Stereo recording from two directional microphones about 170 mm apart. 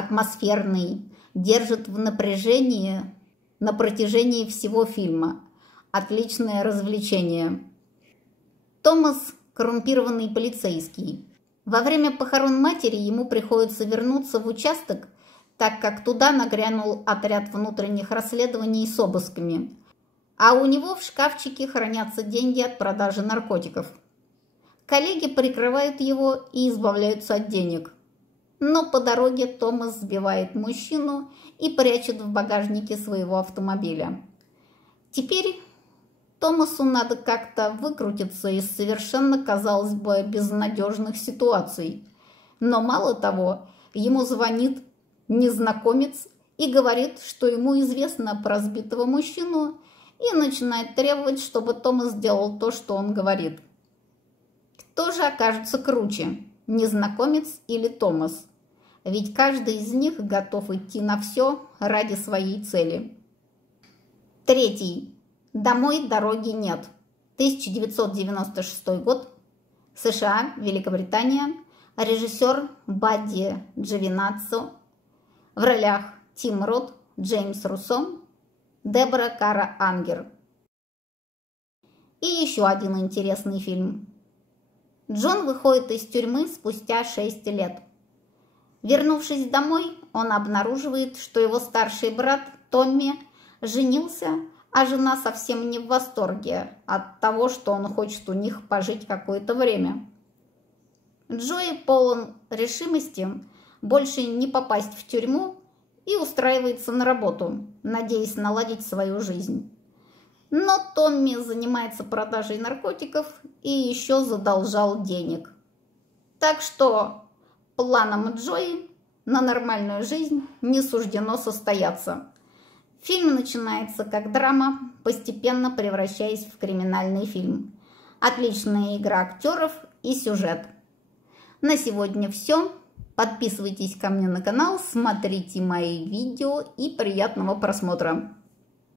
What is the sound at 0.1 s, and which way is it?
A woman's voice, 20° left (ahead or behind).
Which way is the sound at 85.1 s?
20° left (ahead or behind).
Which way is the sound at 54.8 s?
20° left (ahead or behind).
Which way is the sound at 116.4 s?
20° left (ahead or behind).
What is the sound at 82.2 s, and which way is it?
A woman's voice, 20° left (ahead or behind).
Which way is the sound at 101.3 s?
20° left (ahead or behind).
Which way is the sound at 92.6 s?
20° left (ahead or behind).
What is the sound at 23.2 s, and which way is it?
Speech, 20° left (ahead or behind).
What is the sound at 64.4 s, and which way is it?
A woman's voice, 20° left (ahead or behind).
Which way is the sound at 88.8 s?
15° left (ahead or behind).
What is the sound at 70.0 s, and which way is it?
A woman's voice, 20° left (ahead or behind).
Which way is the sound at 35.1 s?
20° left (ahead or behind).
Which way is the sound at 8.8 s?
20° left (ahead or behind).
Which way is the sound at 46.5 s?
20° left (ahead or behind).